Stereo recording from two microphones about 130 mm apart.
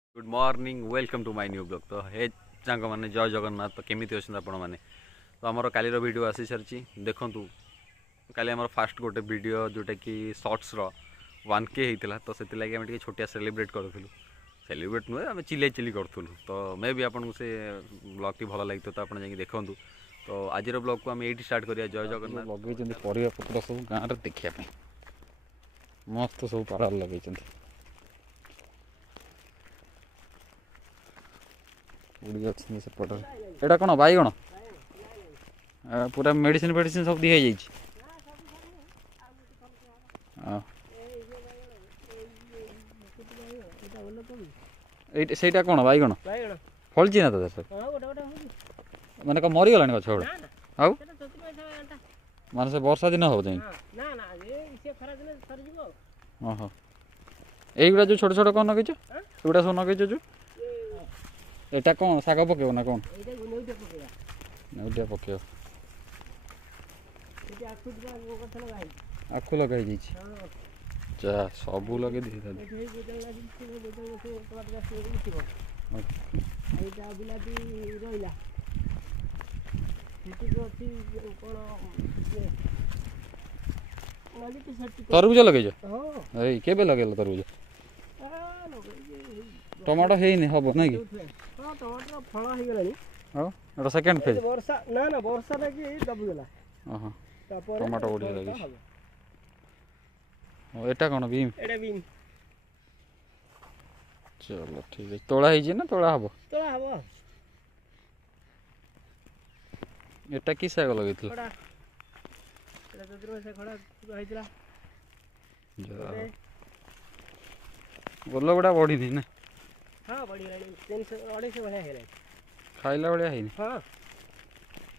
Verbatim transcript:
Good morning welcome to my new blog. तो हे जांग माने जय जगन्नाथ। तो केमिति अछन आपण माने? तो हमर कालीर वीडियो आसी सरची देखंतु। काली हमर फास्ट गोटे वीडियो जोटा कि शॉर्ट्स रो वन के हेतिला। तो सेति लागि हम टिके छोटिया सेलिब्रेट करथुलु। सेलिब्रेट नुए हम चिल्ले चिल्ली करथुलु। तो मे भी आपन से ब्लॉग टी भलो लागितो तो आपण जाई देखंतु। तो आजिर ब्लॉग को हम एटी स्टार्ट करिया। जय जगन्नाथ। लगे जंदी परिया पत्र सब गां रे देखिया पे मस्त सब पाराल लगे जंदी उड़ी अच्छे सेपट। एटा कौन बैगण पूरा मेडिसिन फेडिसिन सब दिया जाइए। कौन बैगण फलची ना तो माने मरी गलानी गछ गुड़ा आउ माने से वर्षा दिन हो जाए। ओहो एगुड़ा जो छोट छोट कौन नगेच एगुड़ा सब नगेच जो एटा कौन साग पकेब ना कौन नेउटिया पकेब आखु लगे जा सबू लगे दी तरबुज लगे केबे लगे तरबुज टमाटो है हम ना कि टमाटर फल हो गलानी। हां एटा सेकंड फेज वर्षा ना ना वर्षा लागी दबु गेला। हां टमाटो ओडी लागी। ओ एटा कोन बीम एटा बीम चलो ठीक है। तोड़ा ही जे ना तोड़ा हबो तोड़ा हबो। एटा की साग लगैतला एटा एटा जदरो से खड़ा रहितला जा गोलो बड़ा बॉडी दी ना। हाँ बढ़िया तीन सौ अढ़ाई सौ बढ़िया है खाइला बढ़िया है। हाँ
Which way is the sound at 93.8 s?
40° right (ahead or behind).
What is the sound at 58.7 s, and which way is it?
Speech, 25° right (ahead or behind).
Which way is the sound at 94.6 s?
90° left.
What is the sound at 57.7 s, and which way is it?
Speech, 35° right (ahead or behind).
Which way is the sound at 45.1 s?
25° right (ahead or behind).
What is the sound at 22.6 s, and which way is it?
Speech, 40° right (ahead or behind).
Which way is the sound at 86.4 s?
80° right.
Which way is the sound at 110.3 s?
60° right (ahead or behind).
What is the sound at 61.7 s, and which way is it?
Speech, 80° right.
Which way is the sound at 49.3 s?
90° right.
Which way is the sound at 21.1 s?
5° right (ahead or behind).